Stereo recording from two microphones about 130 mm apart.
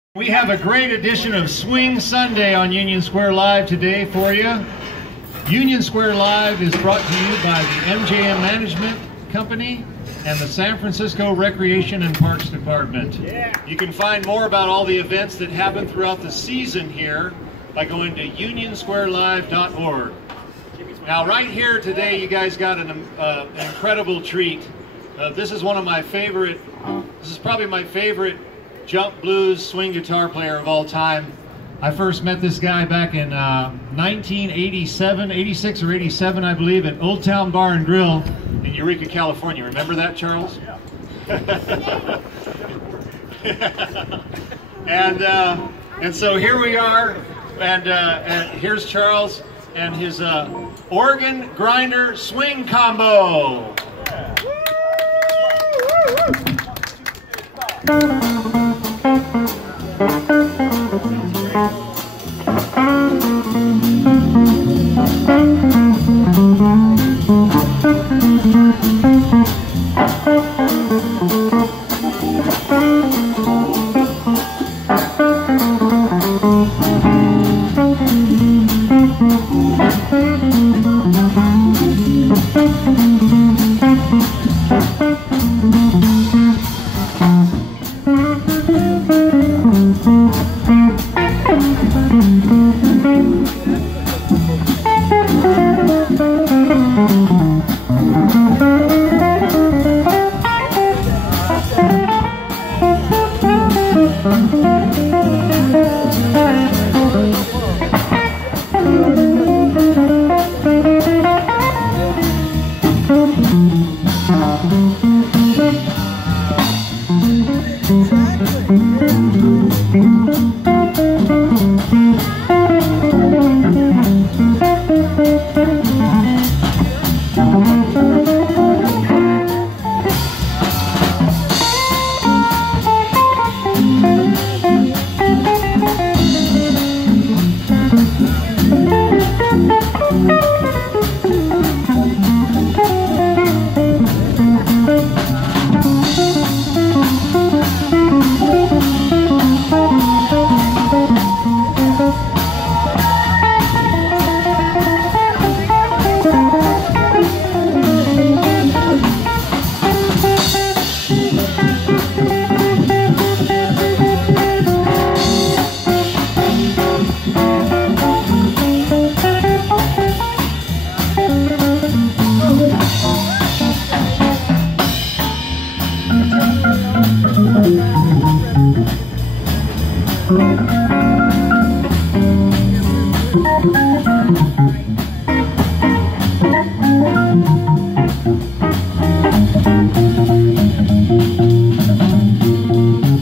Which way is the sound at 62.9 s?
Centre (ahead or behind).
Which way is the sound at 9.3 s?
60° left (ahead or behind).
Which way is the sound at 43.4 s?
55° left (ahead or behind).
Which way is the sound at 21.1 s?
55° left (ahead or behind).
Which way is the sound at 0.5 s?
65° left (ahead or behind).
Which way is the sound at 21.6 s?
55° left (ahead or behind).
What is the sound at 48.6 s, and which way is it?
A man's voice, 50° left (ahead or behind).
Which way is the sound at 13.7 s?
55° left (ahead or behind).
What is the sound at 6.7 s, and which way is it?
Speech, 60° right (ahead or behind).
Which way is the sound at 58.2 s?
Centre (ahead or behind).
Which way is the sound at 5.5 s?
60° left (ahead or behind).